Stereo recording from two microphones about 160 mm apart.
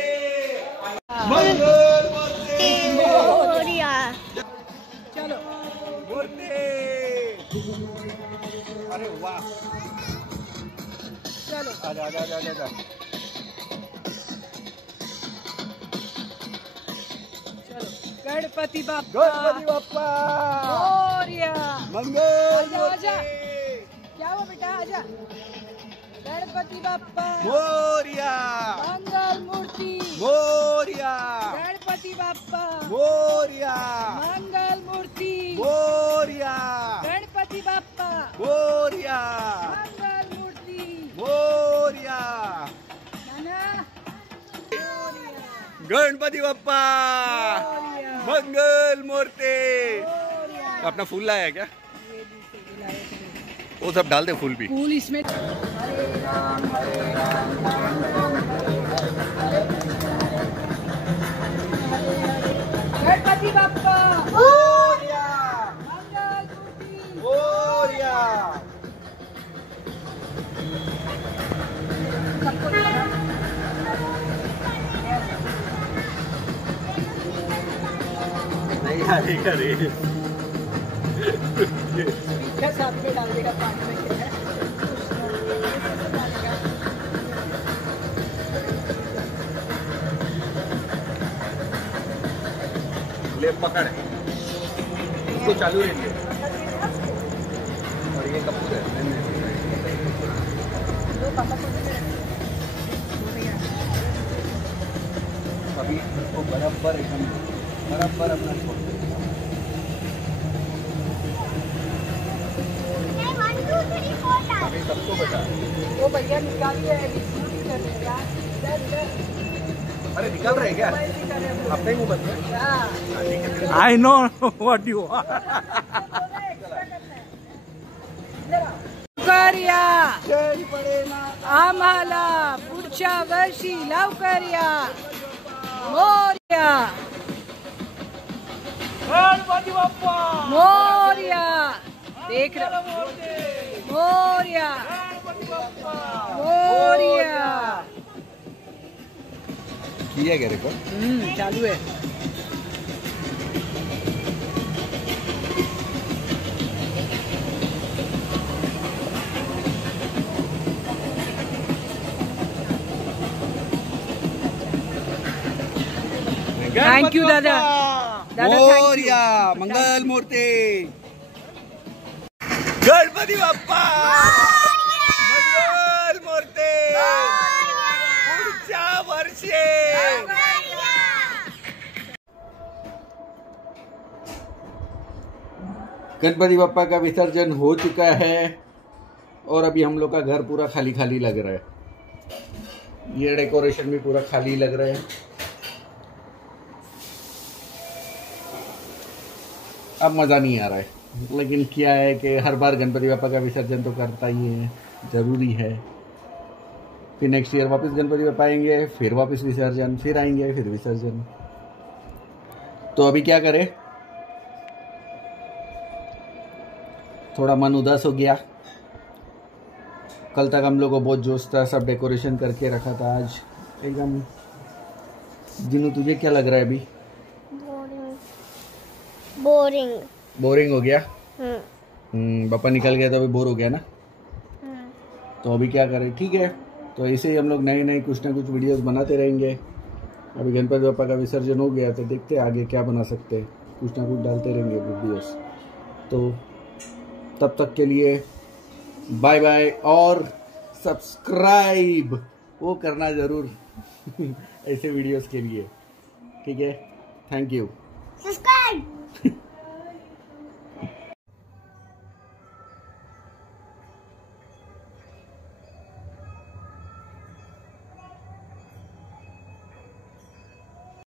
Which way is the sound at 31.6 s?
45° left (ahead or behind).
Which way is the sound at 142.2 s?
Centre (ahead or behind).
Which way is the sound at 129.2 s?
5° right (ahead or behind).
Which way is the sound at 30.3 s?
15° left (ahead or behind).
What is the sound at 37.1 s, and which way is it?
Vehicle, 50° left (ahead or behind).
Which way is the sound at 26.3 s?
20° left (ahead or behind).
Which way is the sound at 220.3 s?
30° left (ahead or behind).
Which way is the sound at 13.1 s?
25° right (ahead or behind).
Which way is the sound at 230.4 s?
65° left (ahead or behind).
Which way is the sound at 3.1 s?
10° right (ahead or behind).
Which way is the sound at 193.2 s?
40° left (ahead or behind).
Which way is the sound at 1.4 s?
10° left (ahead or behind).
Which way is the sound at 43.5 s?
60° left (ahead or behind).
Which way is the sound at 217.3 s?
30° left (ahead or behind).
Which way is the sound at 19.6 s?
30° right (ahead or behind).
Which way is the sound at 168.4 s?
90° left.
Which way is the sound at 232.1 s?
65° left (ahead or behind).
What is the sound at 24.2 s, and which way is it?
Speech, 30° left (ahead or behind).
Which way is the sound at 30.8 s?
Centre (ahead or behind).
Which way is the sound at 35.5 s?
20° right (ahead or behind).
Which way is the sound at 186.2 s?
30° left (ahead or behind).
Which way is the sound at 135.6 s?
Centre (ahead or behind).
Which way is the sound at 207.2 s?
30° left (ahead or behind).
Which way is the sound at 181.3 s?
10° left (ahead or behind).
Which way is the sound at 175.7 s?
15° right (ahead or behind).